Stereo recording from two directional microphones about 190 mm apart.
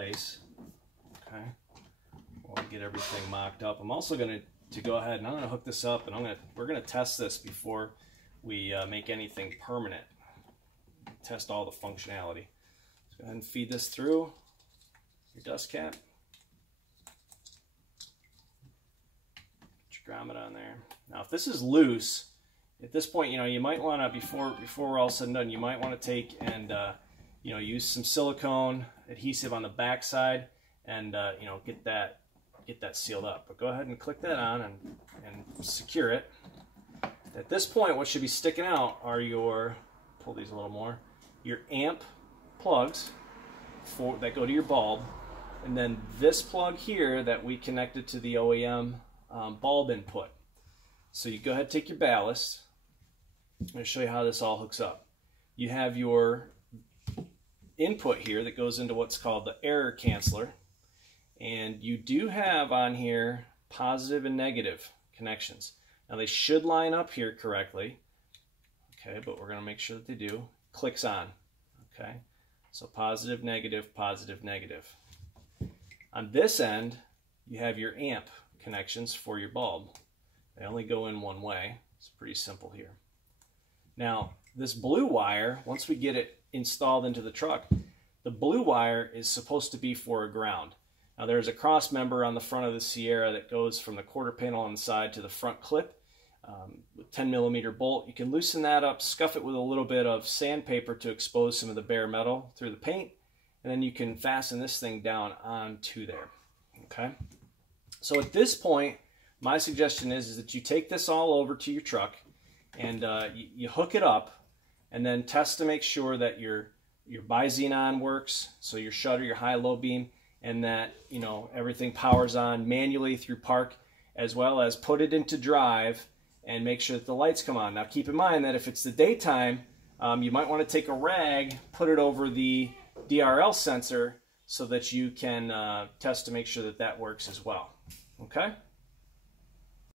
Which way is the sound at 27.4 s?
25° right (ahead or behind).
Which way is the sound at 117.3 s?
25° right (ahead or behind).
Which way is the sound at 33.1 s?
20° right (ahead or behind).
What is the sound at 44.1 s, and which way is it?
Speech, 25° right (ahead or behind).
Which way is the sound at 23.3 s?
25° right (ahead or behind).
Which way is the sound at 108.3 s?
25° right (ahead or behind).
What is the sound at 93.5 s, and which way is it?
Speech, 25° right (ahead or behind).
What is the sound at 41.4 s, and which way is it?
Speech, 25° right (ahead or behind).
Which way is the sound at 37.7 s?
30° right (ahead or behind).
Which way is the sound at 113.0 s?
25° right (ahead or behind).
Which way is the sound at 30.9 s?
25° right (ahead or behind).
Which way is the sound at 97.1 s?
25° right (ahead or behind).